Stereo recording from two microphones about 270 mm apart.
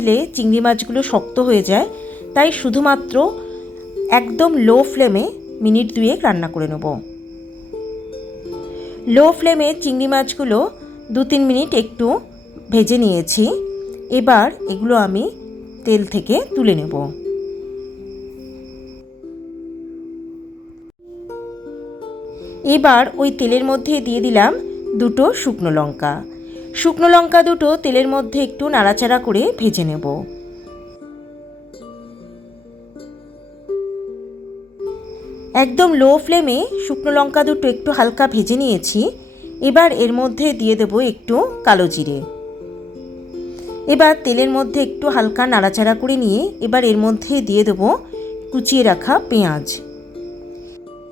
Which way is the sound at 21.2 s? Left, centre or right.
Centre.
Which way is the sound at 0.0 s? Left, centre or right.
Centre.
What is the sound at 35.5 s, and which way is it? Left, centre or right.
A woman's voice, centre.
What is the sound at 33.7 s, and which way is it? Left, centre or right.
Music, centre.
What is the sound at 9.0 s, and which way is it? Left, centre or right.
Speech, centre.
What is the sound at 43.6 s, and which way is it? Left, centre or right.
A woman's voice, centre.